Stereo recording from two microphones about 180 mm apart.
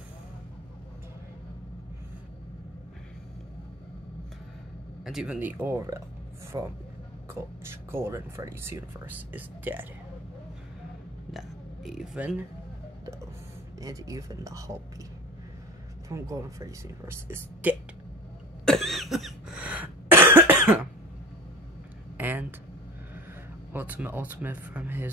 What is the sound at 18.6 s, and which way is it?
Cough, centre (ahead or behind).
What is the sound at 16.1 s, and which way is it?
Speech, 15° right (ahead or behind).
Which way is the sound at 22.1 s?
10° right (ahead or behind).